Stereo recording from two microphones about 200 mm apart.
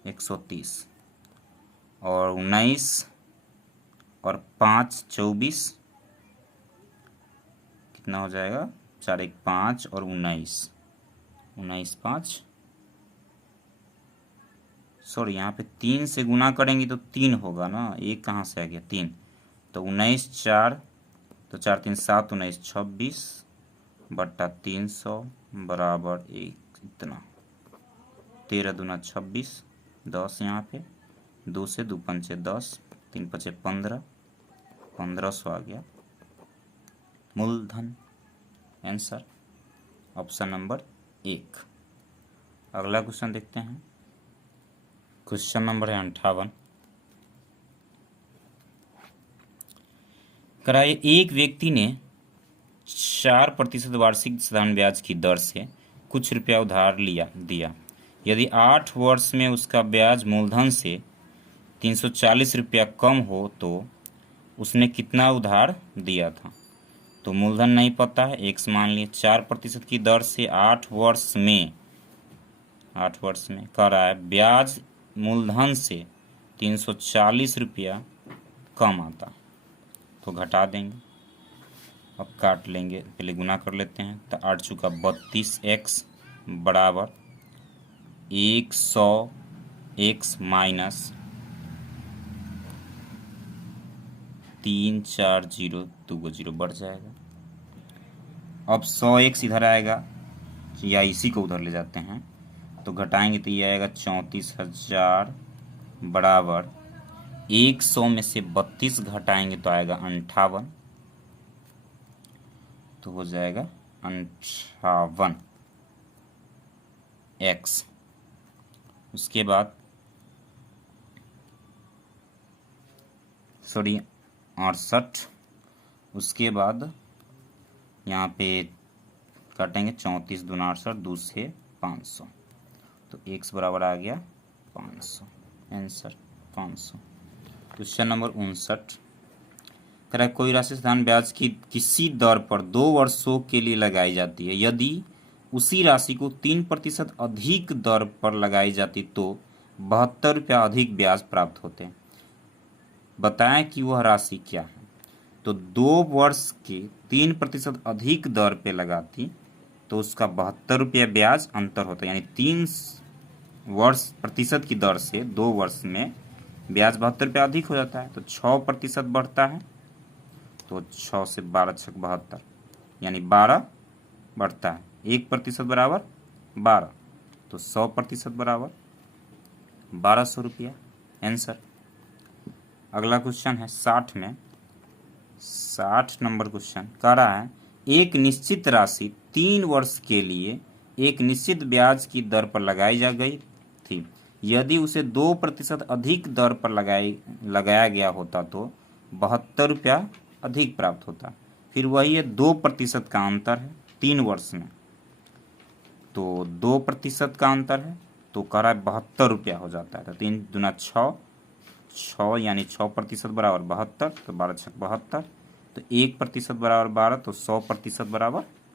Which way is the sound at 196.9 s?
15° right (ahead or behind).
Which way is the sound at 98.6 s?
25° right (ahead or behind).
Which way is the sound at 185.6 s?
15° right (ahead or behind).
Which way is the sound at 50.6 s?
35° right (ahead or behind).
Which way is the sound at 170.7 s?
15° right (ahead or behind).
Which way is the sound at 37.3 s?
20° right (ahead or behind).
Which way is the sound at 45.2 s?
20° right (ahead or behind).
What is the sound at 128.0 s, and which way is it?
Speech, 15° right (ahead or behind).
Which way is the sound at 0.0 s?
15° right (ahead or behind).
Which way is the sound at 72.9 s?
30° right (ahead or behind).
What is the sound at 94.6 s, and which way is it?
Speech, 30° right (ahead or behind).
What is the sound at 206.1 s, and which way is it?
Speech, 15° right (ahead or behind).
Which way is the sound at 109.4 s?
20° right (ahead or behind).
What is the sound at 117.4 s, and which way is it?
Speech, 25° right (ahead or behind).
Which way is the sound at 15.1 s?
15° right (ahead or behind).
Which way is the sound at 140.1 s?
20° right (ahead or behind).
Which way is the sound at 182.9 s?
10° right (ahead or behind).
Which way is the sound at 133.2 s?
15° right (ahead or behind).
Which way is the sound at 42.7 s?
15° right (ahead or behind).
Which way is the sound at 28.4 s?
15° right (ahead or behind).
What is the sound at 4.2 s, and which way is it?
Speech, 15° right (ahead or behind).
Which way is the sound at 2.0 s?
20° right (ahead or behind).